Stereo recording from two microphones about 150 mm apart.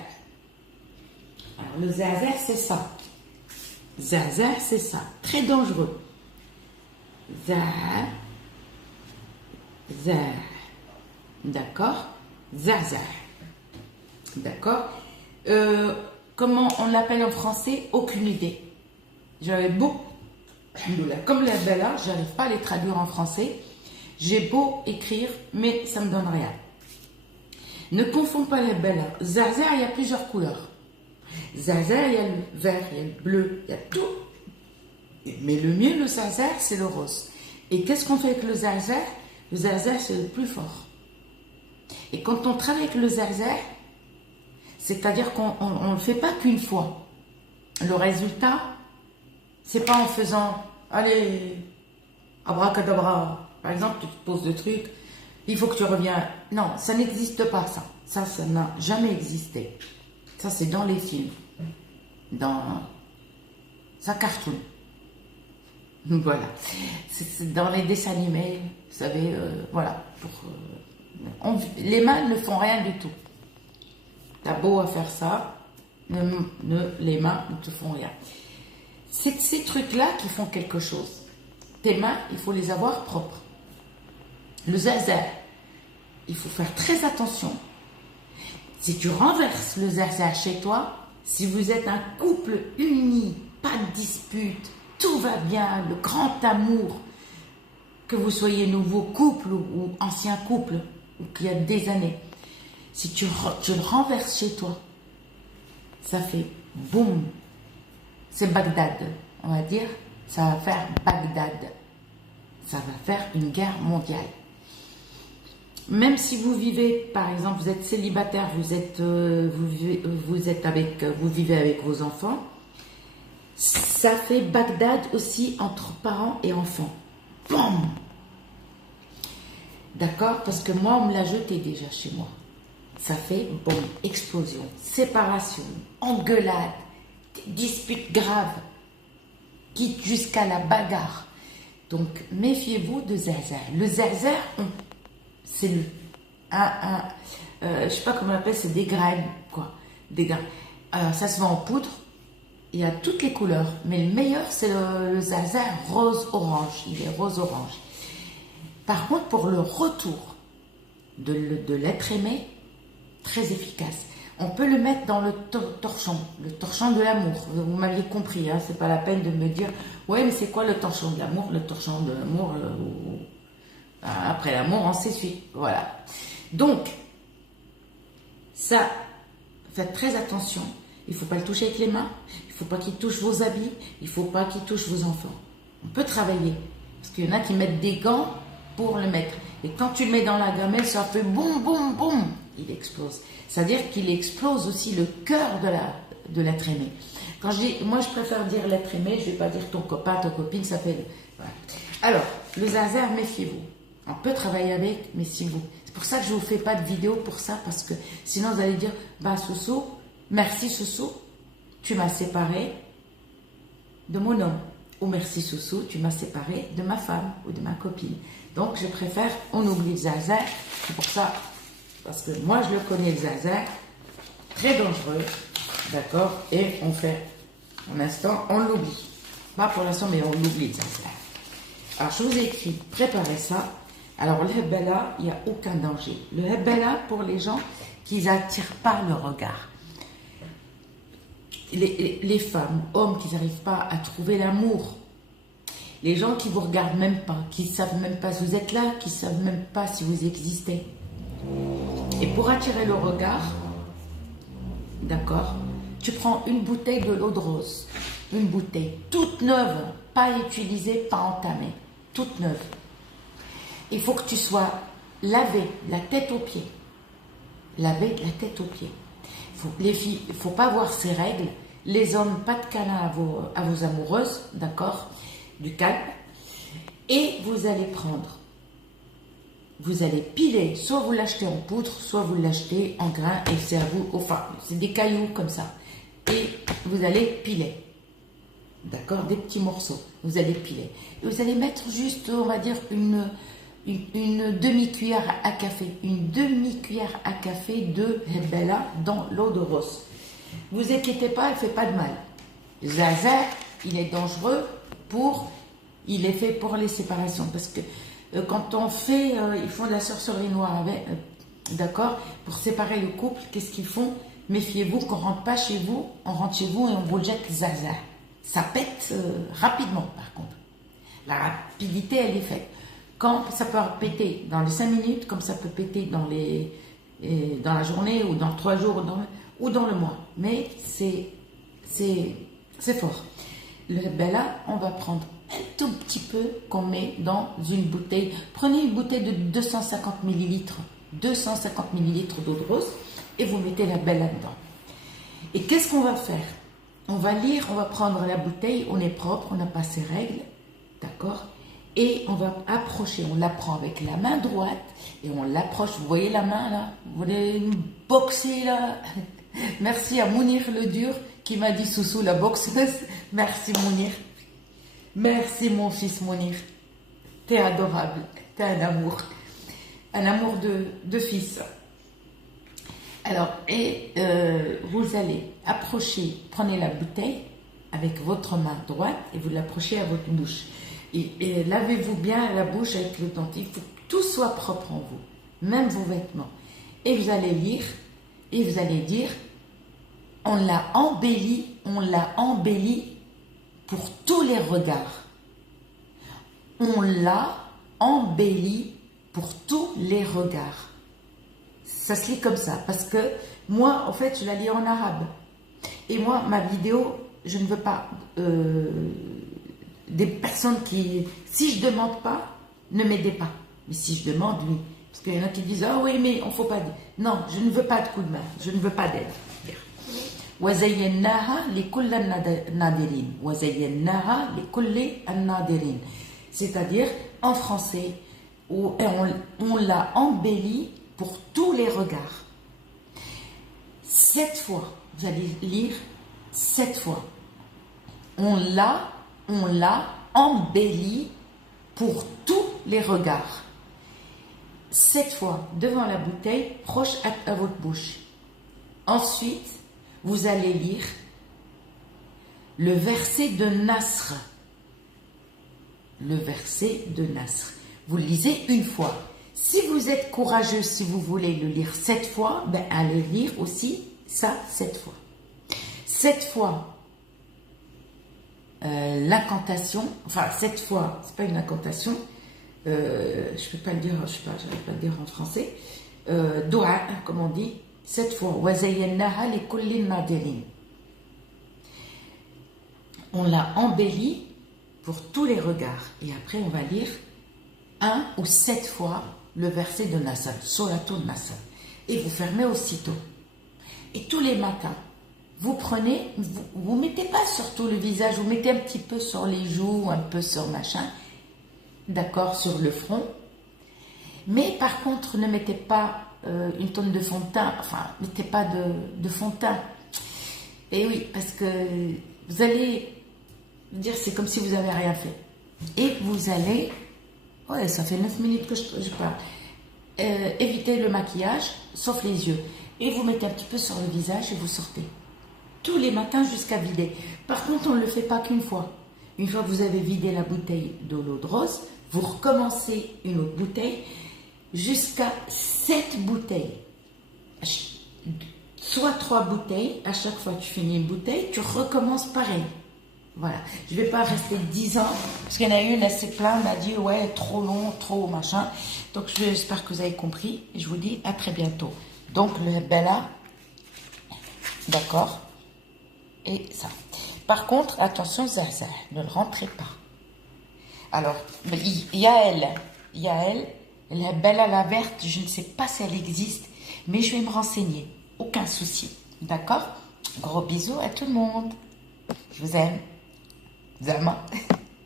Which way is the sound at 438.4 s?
30° right (ahead or behind).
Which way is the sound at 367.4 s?
35° right (ahead or behind).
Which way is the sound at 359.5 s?
30° right (ahead or behind).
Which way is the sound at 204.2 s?
30° right (ahead or behind).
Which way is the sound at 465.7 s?
30° right (ahead or behind).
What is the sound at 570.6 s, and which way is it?
Speech, 30° right (ahead or behind).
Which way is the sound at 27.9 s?
35° right (ahead or behind).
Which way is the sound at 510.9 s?
30° right (ahead or behind).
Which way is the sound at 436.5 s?
35° right (ahead or behind).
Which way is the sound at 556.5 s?
30° right (ahead or behind).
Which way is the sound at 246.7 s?
30° right (ahead or behind).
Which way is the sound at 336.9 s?
35° right (ahead or behind).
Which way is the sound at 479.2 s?
25° right (ahead or behind).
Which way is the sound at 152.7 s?
35° right (ahead or behind).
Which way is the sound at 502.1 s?
35° right (ahead or behind).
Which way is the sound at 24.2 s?
30° right (ahead or behind).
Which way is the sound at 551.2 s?
10° right (ahead or behind).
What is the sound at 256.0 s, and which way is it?
A woman's voice, 30° right (ahead or behind).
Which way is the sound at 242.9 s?
30° right (ahead or behind).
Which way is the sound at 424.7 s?
30° right (ahead or behind).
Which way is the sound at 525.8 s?
40° right (ahead or behind).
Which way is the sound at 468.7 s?
30° right (ahead or behind).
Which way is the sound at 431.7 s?
20° right (ahead or behind).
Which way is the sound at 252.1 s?
35° right (ahead or behind).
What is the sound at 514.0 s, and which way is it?
A woman's voice, 35° right (ahead or behind).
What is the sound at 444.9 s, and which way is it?
A woman's voice, 30° right (ahead or behind).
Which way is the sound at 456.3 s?
30° right (ahead or behind).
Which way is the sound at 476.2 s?
35° right (ahead or behind).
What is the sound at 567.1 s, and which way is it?
Speech, 15° right (ahead or behind).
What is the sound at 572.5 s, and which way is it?
Speech, 25° right (ahead or behind).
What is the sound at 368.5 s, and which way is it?
A woman's voice, 25° right (ahead or behind).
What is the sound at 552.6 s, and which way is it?
Speech, 25° right (ahead or behind).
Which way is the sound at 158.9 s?
30° right (ahead or behind).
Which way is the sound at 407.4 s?
25° right (ahead or behind).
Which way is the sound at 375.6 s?
35° right (ahead or behind).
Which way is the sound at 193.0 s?
45° right (ahead or behind).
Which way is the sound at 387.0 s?
30° right (ahead or behind).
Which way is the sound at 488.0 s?
30° right (ahead or behind).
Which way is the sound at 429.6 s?
35° right (ahead or behind).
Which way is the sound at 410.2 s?
20° right (ahead or behind).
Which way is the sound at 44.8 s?
30° right (ahead or behind).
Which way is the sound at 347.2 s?
30° right (ahead or behind).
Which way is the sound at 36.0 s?
30° right (ahead or behind).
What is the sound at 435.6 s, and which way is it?
A woman's voice, 30° right (ahead or behind).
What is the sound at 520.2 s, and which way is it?
A woman's voice, 30° right (ahead or behind).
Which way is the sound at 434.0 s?
35° right (ahead or behind).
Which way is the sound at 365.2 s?
30° right (ahead or behind).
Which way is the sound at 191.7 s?
30° right (ahead or behind).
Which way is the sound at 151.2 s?
25° right (ahead or behind).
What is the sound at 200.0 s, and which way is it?
A woman's voice, 30° right (ahead or behind).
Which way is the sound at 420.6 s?
30° right (ahead or behind).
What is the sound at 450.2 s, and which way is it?
A woman's voice, 35° right (ahead or behind).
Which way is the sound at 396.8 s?
30° right (ahead or behind).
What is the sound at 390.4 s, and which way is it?
A woman's voice, 30° right (ahead or behind).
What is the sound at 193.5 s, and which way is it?
A woman's voice, 35° right (ahead or behind).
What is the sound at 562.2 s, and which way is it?
Speech, 40° right (ahead or behind).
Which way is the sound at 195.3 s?
25° right (ahead or behind).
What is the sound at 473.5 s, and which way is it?
A woman's voice, 35° right (ahead or behind).